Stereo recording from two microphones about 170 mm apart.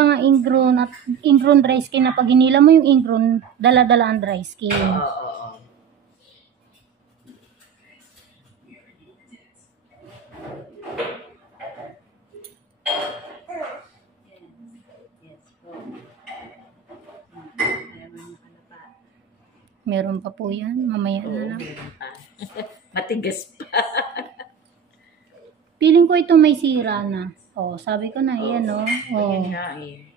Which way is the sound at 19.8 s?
90° right.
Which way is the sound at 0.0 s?
80° right.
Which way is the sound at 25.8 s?
85° right.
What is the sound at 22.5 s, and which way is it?
Chuckle, 70° left (ahead or behind).